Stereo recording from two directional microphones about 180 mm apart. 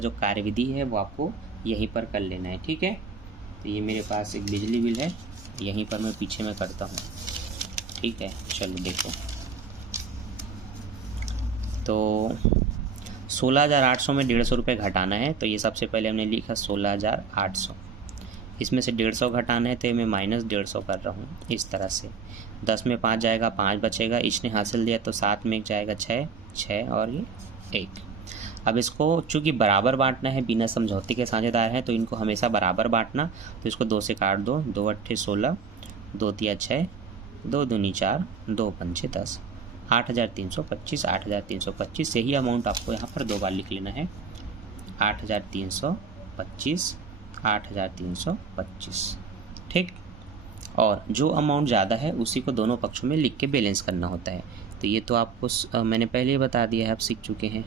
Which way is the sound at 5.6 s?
35° right (ahead or behind).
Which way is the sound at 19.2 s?
45° right (ahead or behind).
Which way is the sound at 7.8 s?
35° right (ahead or behind).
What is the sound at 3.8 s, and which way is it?
Speech, 45° right (ahead or behind).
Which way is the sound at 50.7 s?
50° right (ahead or behind).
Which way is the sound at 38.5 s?
45° right (ahead or behind).